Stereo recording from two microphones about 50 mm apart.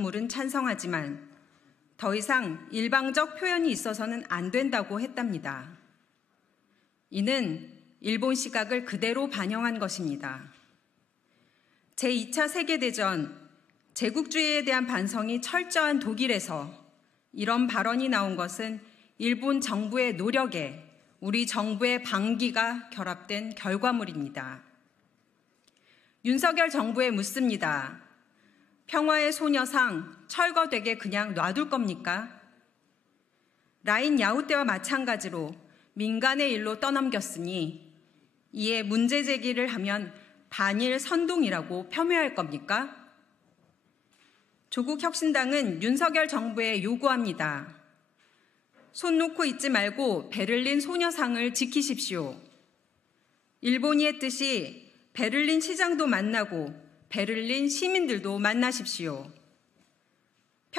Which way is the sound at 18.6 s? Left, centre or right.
Left.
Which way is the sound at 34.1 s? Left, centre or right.
Left.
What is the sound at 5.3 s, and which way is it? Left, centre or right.
Speech, left.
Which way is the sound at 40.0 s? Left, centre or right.
Left.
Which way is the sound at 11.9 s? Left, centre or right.
Centre.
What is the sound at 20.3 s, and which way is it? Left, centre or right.
A woman's voice, left.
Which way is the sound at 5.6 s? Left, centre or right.
Centre.